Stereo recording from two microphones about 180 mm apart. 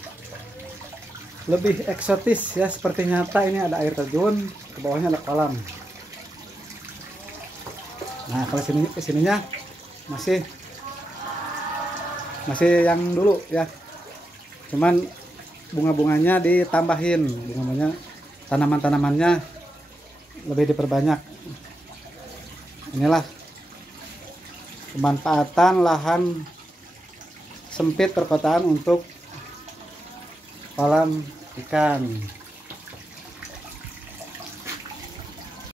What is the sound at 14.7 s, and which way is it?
Speech, 15° left (ahead or behind).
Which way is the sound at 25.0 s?
5° left (ahead or behind).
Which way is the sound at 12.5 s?
5° left (ahead or behind).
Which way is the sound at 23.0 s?
Centre (ahead or behind).